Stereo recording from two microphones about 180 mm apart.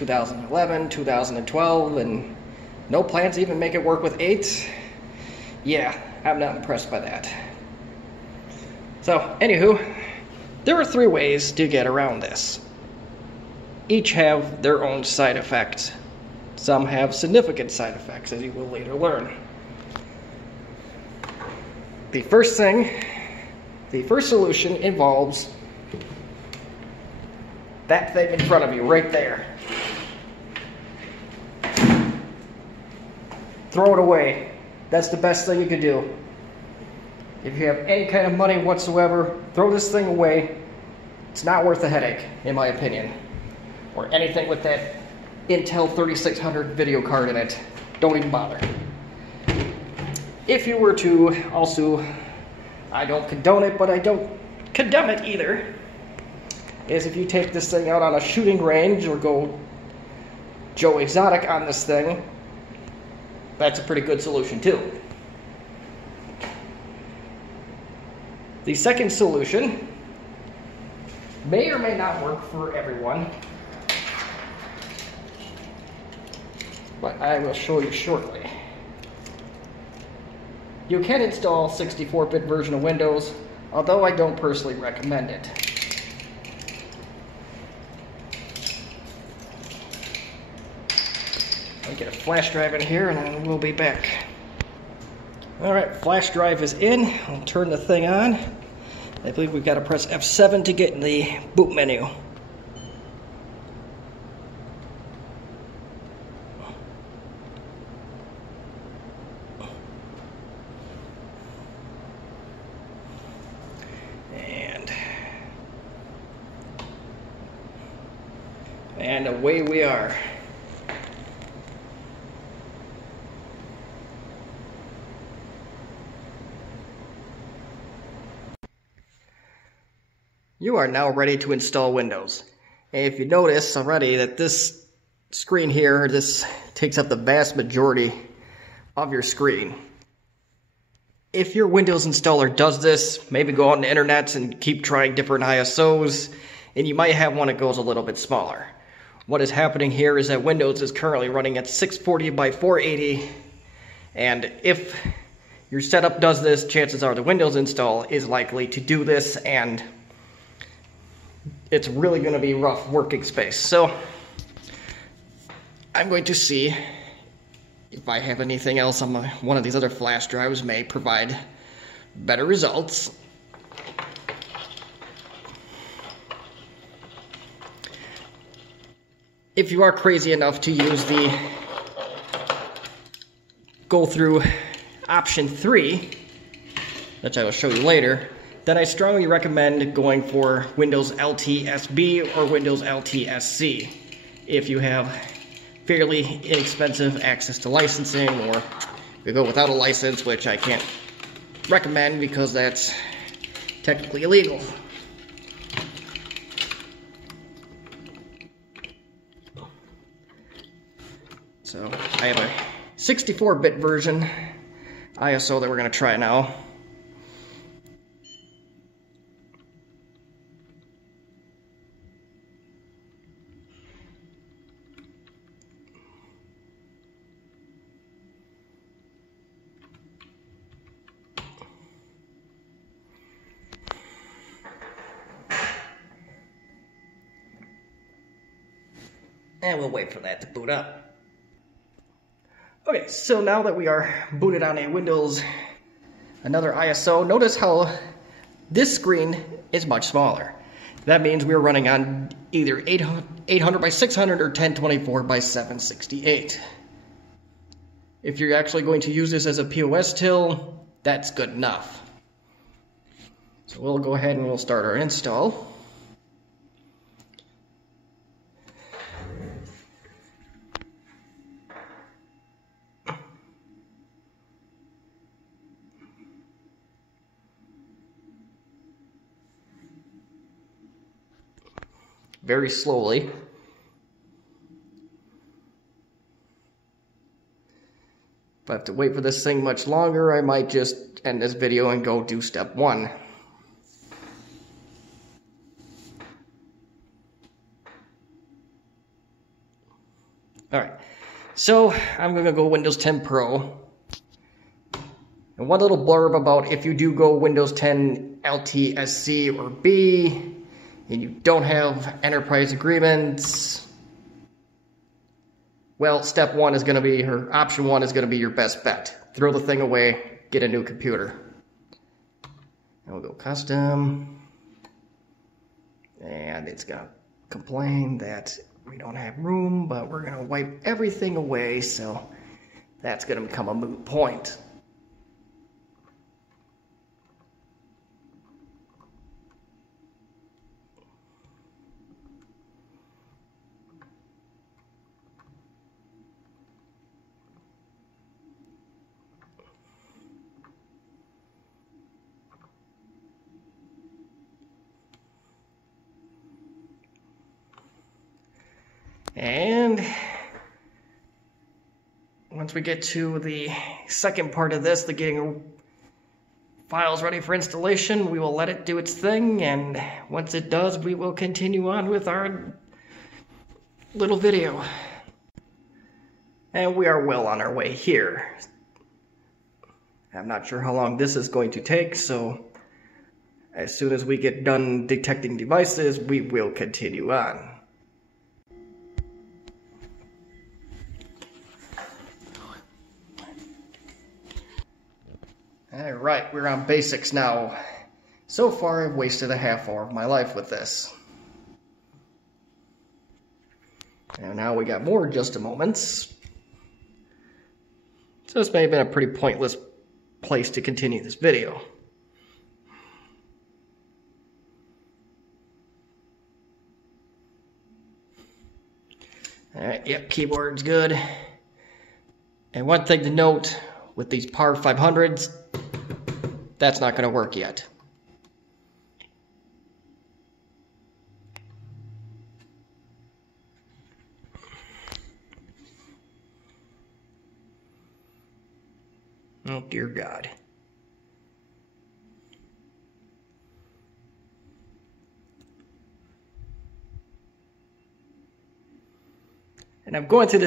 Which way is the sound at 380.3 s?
10° right (ahead or behind).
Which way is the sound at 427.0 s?
30° right (ahead or behind).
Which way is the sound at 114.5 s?
45° right (ahead or behind).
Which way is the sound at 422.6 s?
35° right (ahead or behind).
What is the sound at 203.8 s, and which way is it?
A man's voice, 45° right (ahead or behind).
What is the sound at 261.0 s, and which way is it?
Speech, 30° right (ahead or behind).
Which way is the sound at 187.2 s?
30° right (ahead or behind).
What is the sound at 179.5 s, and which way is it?
A man's voice, 45° right (ahead or behind).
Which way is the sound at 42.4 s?
30° left (ahead or behind).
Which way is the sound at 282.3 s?
15° right (ahead or behind).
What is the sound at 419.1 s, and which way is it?
Speech, 20° right (ahead or behind).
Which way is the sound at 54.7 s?
Centre (ahead or behind).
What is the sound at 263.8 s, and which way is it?
Speech, 25° right (ahead or behind).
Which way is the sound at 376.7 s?
10° right (ahead or behind).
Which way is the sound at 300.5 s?
35° right (ahead or behind).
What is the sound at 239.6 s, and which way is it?
Speech, 20° right (ahead or behind).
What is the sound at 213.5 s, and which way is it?
Speech, 25° right (ahead or behind).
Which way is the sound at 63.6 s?
5° right (ahead or behind).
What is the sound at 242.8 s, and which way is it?
Speech, 15° right (ahead or behind).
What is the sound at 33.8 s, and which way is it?
A man's voice, 10° left (ahead or behind).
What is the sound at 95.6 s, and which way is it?
A man's voice, 25° right (ahead or behind).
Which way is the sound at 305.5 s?
20° right (ahead or behind).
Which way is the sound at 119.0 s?
35° right (ahead or behind).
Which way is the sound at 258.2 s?
30° right (ahead or behind).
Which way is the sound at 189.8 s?
45° right (ahead or behind).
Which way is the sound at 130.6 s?
15° right (ahead or behind).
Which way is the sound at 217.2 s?
20° right (ahead or behind).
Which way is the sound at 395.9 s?
15° right (ahead or behind).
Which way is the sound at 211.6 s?
35° right (ahead or behind).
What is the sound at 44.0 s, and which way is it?
A man's voice, 30° left (ahead or behind).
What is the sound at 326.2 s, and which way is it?
A man's voice, 20° right (ahead or behind).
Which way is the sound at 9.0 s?
5° right (ahead or behind).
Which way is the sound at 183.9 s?
40° right (ahead or behind).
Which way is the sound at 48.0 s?
25° left (ahead or behind).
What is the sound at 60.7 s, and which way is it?
Speech, 15° right (ahead or behind).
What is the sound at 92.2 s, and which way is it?
Speech, 25° left (ahead or behind).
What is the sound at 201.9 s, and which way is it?
A man's voice, 35° right (ahead or behind).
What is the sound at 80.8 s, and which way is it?
Speech, 35° left (ahead or behind).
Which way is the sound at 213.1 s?
30° right (ahead or behind).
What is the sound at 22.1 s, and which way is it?
A man's voice, 20° left (ahead or behind).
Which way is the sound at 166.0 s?
45° right (ahead or behind).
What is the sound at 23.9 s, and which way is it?
A man's voice, 20° left (ahead or behind).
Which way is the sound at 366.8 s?
5° right (ahead or behind).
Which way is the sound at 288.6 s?
20° right (ahead or behind).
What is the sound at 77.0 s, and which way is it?
Speech, 30° left (ahead or behind).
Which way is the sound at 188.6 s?
45° right (ahead or behind).